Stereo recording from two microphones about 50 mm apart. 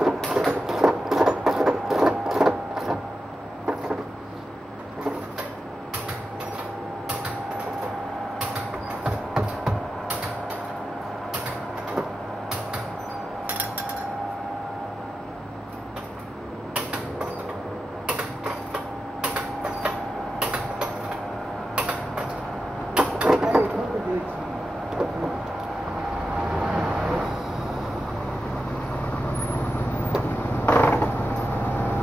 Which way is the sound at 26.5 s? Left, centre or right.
Centre.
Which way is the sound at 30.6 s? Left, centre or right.
Left.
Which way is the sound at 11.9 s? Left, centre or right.
Centre.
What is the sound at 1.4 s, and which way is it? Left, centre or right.
Printer, centre.